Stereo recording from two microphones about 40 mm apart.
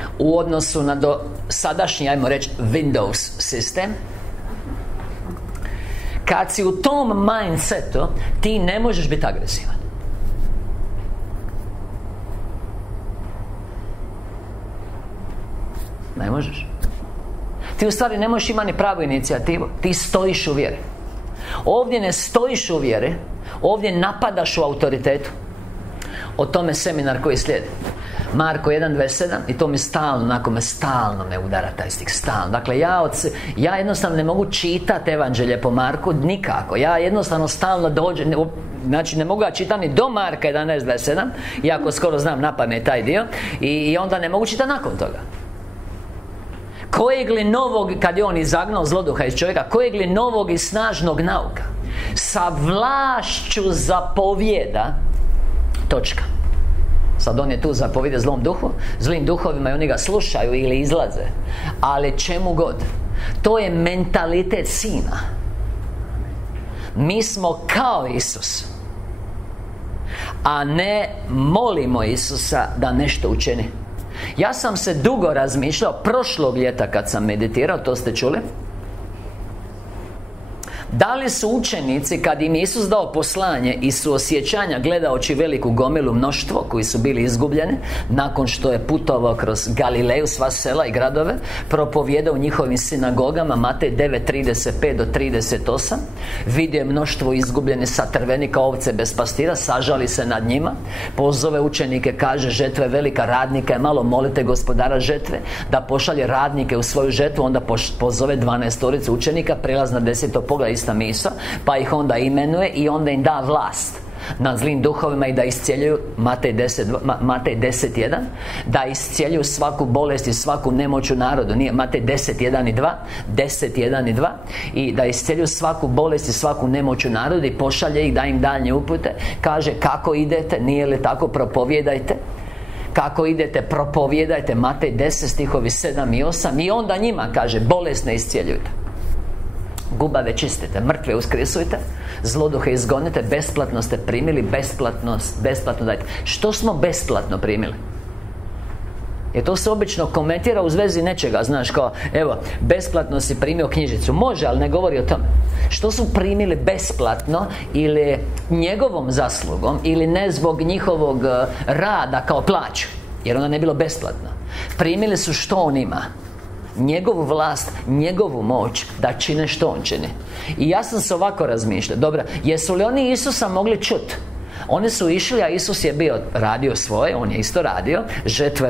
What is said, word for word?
u odnosu na do sadašnji, ajmo reći, Windows sistem. Kad si u tom mindsetu, ti ne možeš biti agresivan. Ne možeš. Ti u stvari ne možeš imati ni pravu inicijativu. Ti stojiš u vjeri. Ovdje ne stojiš u vjeri, ovdje napadaš u autoritetu. O tome seminar koji slijedi. Marko jedan dvadeset sedam. I to mi stalno, onako me stalno me udara taj stih, stalno. Dakle, ja, od, ja jednostavno ne mogu čitati evanđelje po Marku nikako. Ja jednostavno stalno dođem, ne, znači ne mogu ga čitati ni do Marka jedanaest dvadeset sedam, iako skoro znam napamet taj dio. I, i onda ne mogu čitati nakon toga. Kojeg li novog, kad je on izagnao zloduha iz čovjeka, kojeg li novog i snažnog nauka sa vlašću zapovjeda, točka. Sad on je tu zapovjede zlom duhu, zlim duhovima i oni ga slušaju ili izlaze. Ali čemu god. To je mentalitet sina. Mi smo kao Isus, a ne molimo Isusa da nešto učini. Ja sam se dugo razmišljao prošlog ljeta kad sam meditirao, to ste čuli. Da li su učenici, kad im Isus dao poslanje i suosjećanja gledaoći veliku gomilu, mnoštvo koji su bili izgubljeni, nakon što je putovao kroz Galileju, sva sela i gradove, propovijedao u njihovim sinagogama, Matej devet trideset pet do trideset osam, vidio mnoštvo izgubljeni, satrveni kao ovce bez pastira, sažali se nad njima, pozove učenike, kaže: žetva je velika, radnika je malo, molite gospodara žetve da pošalje radnike u svoju žetvu. Onda pozove dvanaestoricu učenika, prelaz na deseto pogled, ista misao, pa ih onda imenuje i onda im da vlast nad zlim duhovima i da iscijeljuju, Matej deset, Matej deset jedan, da iscijeljuju svaku bolest i svaku nemoć u narodu. Nije Matej deset jedan i dva, deset jedan i dva, i da iscijeljuju svaku bolest i svaku nemoć u narodu i pošalje ih, da im daljnje upute. Kaže: kako idete, nije li tako, propovijedajte. Kako idete, propovijedajte. Matej deset stihovi sedam i osam. I onda njima kaže: bolest ne iscijeljujte, gubave čistite, mrtve uskrisujte, zloduhe izgonite, besplatno ste primili, besplatno, besplatno dajte. Što smo besplatno primili? Jer to se obično komentira u zvezi nečega, znaš, kao, evo, besplatno si primio knjižicu. Može, ali ne govori o tome. Što su primili besplatno, ili njegovom zaslugom, ili ne zbog njihovog rada kao plaću, jer onda ne bilo besplatno. Primili su što on ima, njegovu vlast, njegovu moć da čine što on čini. I ja sam se ovako razmišljao: dobro, jesu li oni Isusa mogli čuti? Oni su išli, a Isus je bio radio svoje, on je isto radio, žetva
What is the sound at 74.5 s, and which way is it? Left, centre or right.
A woman's voice, centre.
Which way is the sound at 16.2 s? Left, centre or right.
Centre.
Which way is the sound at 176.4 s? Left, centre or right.
Centre.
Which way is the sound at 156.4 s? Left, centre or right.
Centre.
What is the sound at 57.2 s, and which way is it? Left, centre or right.
Speech, centre.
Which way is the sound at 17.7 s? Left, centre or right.
Centre.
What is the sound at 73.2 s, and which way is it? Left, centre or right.
A woman's voice, centre.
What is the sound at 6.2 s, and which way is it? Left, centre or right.
Speech, centre.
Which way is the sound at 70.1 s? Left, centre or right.
Centre.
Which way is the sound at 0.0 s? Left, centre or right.
Centre.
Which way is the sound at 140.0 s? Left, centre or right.
Centre.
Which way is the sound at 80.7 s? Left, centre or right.
Centre.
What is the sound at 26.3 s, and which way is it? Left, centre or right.
Speech, centre.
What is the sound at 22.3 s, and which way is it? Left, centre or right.
Speech, centre.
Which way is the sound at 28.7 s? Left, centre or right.
Right.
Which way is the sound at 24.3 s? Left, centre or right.
Centre.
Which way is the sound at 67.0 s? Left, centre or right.
Centre.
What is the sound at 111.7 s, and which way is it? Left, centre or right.
Speech, centre.